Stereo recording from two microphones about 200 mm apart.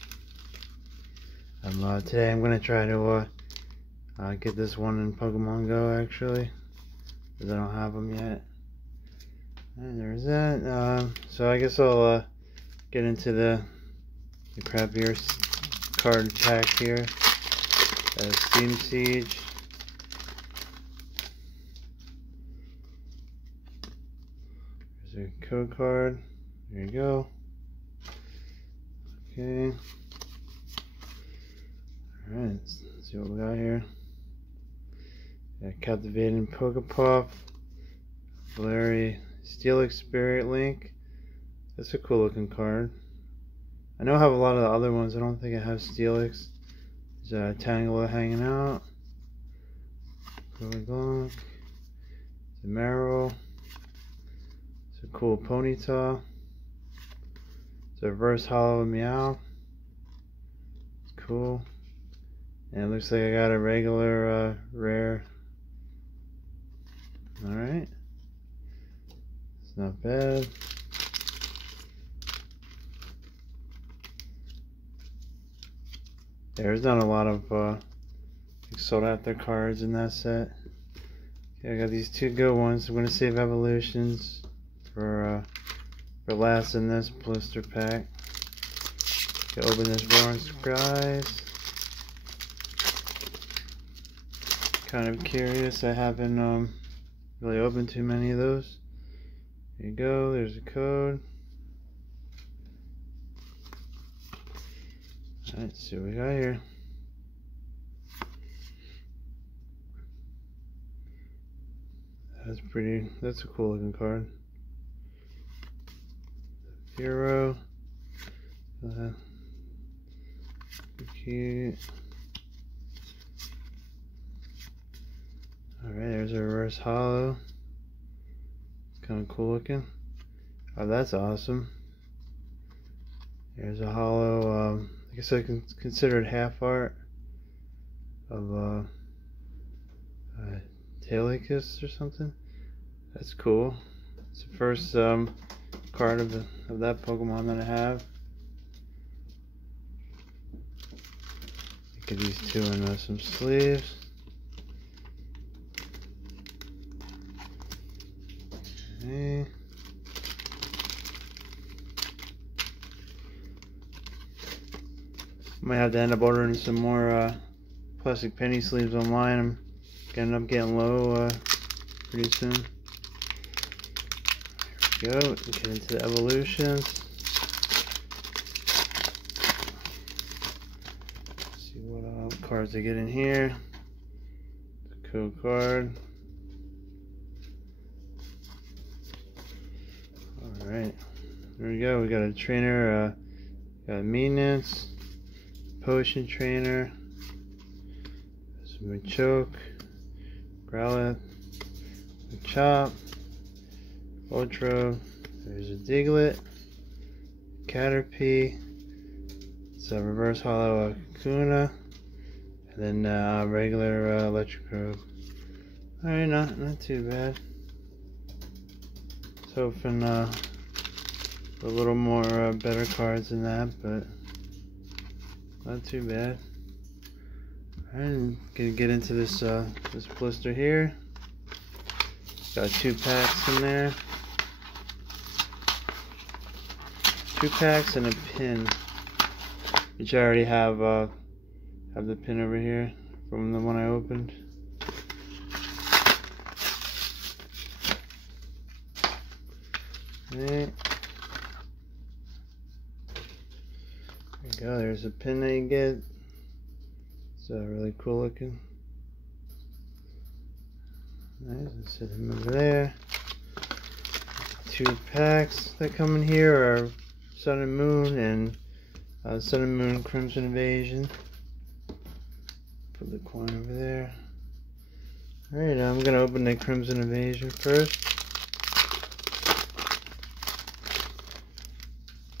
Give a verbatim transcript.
Um, uh, today I'm going to try to uh, uh, get this one in Pokemon Go, actually, because I don't have them yet. And there's that. Uh, so I guess I'll uh, get into the, the crappier card pack here. Uh, Steam Siege. There's a code card. There you go. Okay. Alright, let's see what we got here. Got Captivating Pokepuff, Valeri Steelix Spirit Link. That's a cool looking card. I know I have a lot of the other ones. I don't think I have Steelix. There's a Tangela hanging out. Glock. Zamaro. It's a cool Ponyta. It's a reverse hollow Meow. It's cool. And it looks like I got a regular uh, rare. Alright. It's not bad. There's not a lot of uh, sold out their cards in that set. Okay, I got these two good ones. I'm going to save evolutions for, uh, for last in this blister pack. Okay, open this Roaring Skies. Kind of curious. I haven't um, really opened too many of those. There you go. There's a code. Alright, see what we got here. That's pretty. That's a cool looking card. Hero. Uh, cute. Alright, there's a reverse hollow. Kind of cool looking. Oh, that's awesome. There's a hollow, um, I guess I can consider it half art of uh, uh, Tailikus or something. That's cool. It's the first um, card of the of that Pokemon that I have. Get these two in uh, some sleeves. Okay. Might have to end up ordering some more uh, plastic penny sleeves online. I'm gonna end up getting low uh, pretty soon. Here we go. Get into the evolutions. Let's see what uh, cards I get in here. The code card. Alright, there we go. We got a trainer, uh, got a maintenance, potion trainer, some Machoke, Growlithe, Machop, Ultra. There's a Diglett, Caterpie. It's a reverse hollow Kakuna, and then uh, regular uh, Electrocode. Alright, not not too bad. I was hoping uh, a little more uh, better cards than that, but not too bad. Alright, I'm gonna get into this uh, this blister here. Got two packs in there. Two packs and a pin, which I already have. Uh, have the pin over here from the one I opened. Alright. There you go, there's a pin that you get. It's uh, really cool looking. Nice, let's set him over there. Two packs that come in here are Sun and Moon and uh, Sun and Moon Crimson Invasion. Put the coin over there. Alright, I'm going to open the Crimson Invasion first.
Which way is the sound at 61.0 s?
10° left (ahead or behind).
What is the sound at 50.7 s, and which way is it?
Speech, 10° left (ahead or behind).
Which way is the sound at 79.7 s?
10° left (ahead or behind).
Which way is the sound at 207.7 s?
5° left (ahead or behind).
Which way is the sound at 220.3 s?
35° left (ahead or behind).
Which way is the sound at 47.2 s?
10° left (ahead or behind).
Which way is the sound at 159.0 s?
Centre (ahead or behind).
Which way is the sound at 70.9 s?
35° left (ahead or behind).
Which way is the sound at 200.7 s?
5° left (ahead or behind).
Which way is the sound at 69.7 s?
15° left (ahead or behind).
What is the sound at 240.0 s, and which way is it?
Speech, 5° left (ahead or behind).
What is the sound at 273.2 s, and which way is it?
Speech, 25° right (ahead or behind).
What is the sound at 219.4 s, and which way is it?
Speech, 10° left (ahead or behind).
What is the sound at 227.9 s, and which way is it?
Speech, 25° right (ahead or behind).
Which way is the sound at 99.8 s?
5° left (ahead or behind).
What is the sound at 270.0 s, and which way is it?
Speech, 15° right (ahead or behind).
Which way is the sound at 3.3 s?
25° left (ahead or behind).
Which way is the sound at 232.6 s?
5° left (ahead or behind).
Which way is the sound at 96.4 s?
40° right (ahead or behind).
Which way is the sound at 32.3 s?
10° left (ahead or behind).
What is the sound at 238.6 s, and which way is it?
Crumpling, 25° left (ahead or behind).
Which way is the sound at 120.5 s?
Centre (ahead or behind).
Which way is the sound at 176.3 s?
5° left (ahead or behind).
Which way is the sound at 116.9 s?
Centre (ahead or behind).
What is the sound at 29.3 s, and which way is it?
Speech, 10° left (ahead or behind).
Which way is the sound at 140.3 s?
5° left (ahead or behind).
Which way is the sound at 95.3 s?
20° right (ahead or behind).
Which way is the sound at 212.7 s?
5° left (ahead or behind).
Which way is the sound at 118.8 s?
5° left (ahead or behind).